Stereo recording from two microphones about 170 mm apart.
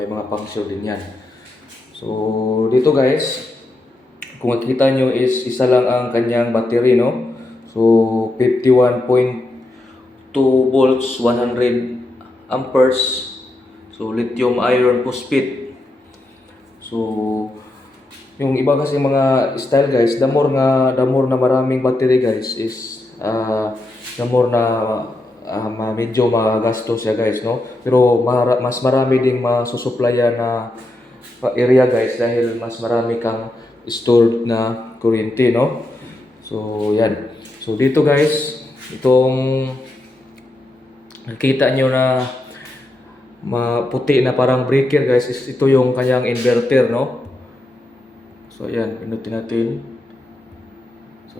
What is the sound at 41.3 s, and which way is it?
Speech, 10° left (ahead or behind).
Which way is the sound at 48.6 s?
5° left (ahead or behind).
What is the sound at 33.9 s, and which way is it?
A man's voice, 20° left (ahead or behind).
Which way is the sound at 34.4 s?
20° left (ahead or behind).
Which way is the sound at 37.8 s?
15° left (ahead or behind).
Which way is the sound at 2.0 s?
25° left (ahead or behind).